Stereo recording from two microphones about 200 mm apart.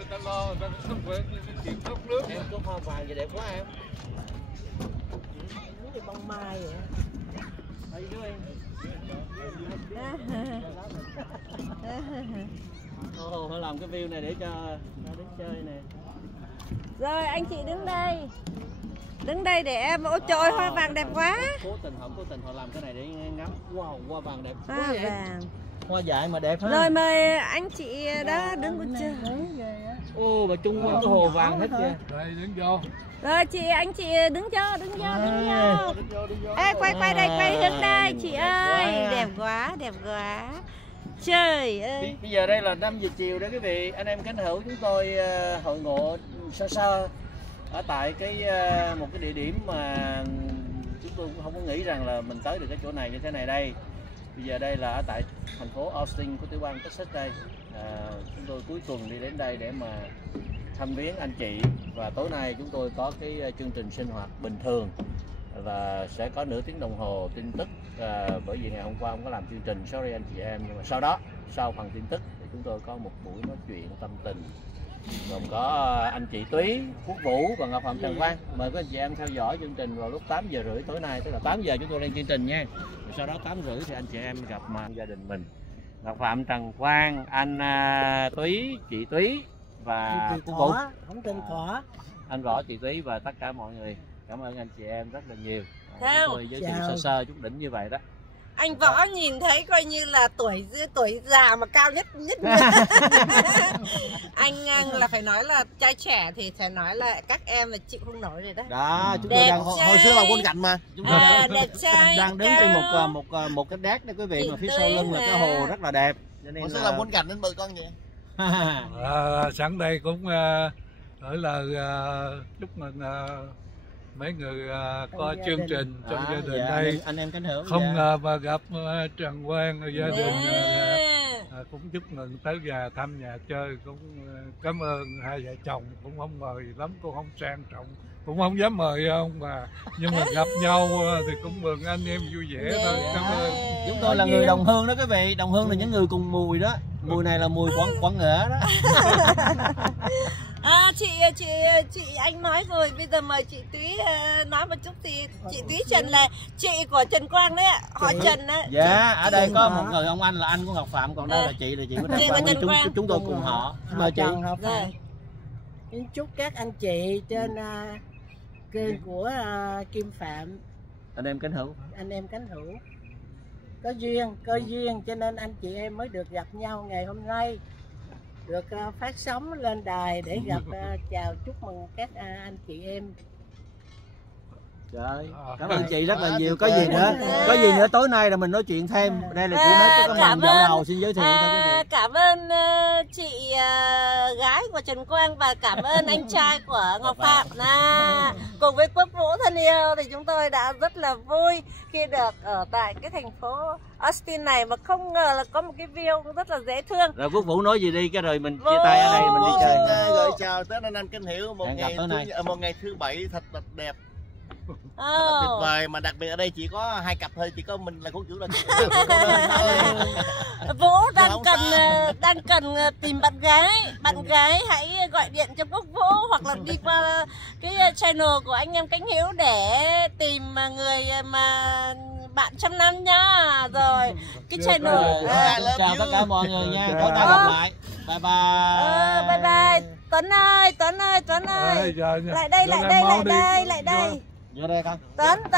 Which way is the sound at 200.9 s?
15° right (ahead or behind).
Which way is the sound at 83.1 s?
35° left (ahead or behind).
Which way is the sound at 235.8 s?
25° right (ahead or behind).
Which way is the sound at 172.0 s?
10° left (ahead or behind).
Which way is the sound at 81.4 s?
25° left (ahead or behind).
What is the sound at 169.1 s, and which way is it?
Speech, 10° left (ahead or behind).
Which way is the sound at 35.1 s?
35° right (ahead or behind).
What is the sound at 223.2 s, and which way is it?
Speech, 20° right (ahead or behind).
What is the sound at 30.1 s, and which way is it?
Speech, 50° right (ahead or behind).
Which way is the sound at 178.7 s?
10° left (ahead or behind).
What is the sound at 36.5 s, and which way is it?
Speech, centre (ahead or behind).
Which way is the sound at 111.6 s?
25° right (ahead or behind).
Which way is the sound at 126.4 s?
20° right (ahead or behind).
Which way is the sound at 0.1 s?
Centre (ahead or behind).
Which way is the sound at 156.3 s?
20° right (ahead or behind).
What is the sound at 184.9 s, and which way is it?
Speech, 15° right (ahead or behind).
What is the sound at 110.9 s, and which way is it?
A woman's voice, 25° right (ahead or behind).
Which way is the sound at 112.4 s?
25° right (ahead or behind).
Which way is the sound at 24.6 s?
10° right (ahead or behind).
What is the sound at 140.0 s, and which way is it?
Speech, 25° right (ahead or behind).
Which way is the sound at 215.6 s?
5° left (ahead or behind).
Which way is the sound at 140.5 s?
10° right (ahead or behind).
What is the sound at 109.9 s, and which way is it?
Speech, 15° left (ahead or behind).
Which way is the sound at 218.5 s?
20° right (ahead or behind).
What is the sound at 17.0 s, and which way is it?
Speech, 10° right (ahead or behind).